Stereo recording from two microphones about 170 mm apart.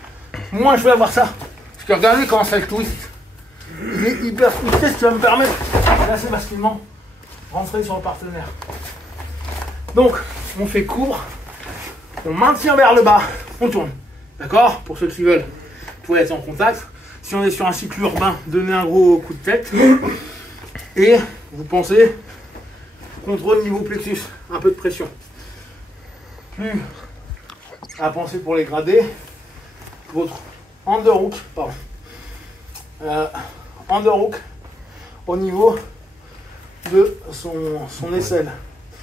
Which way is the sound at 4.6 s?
15° left (ahead or behind).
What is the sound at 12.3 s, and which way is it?
Speech, 5° right (ahead or behind).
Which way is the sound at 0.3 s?
Centre (ahead or behind).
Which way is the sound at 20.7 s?
Centre (ahead or behind).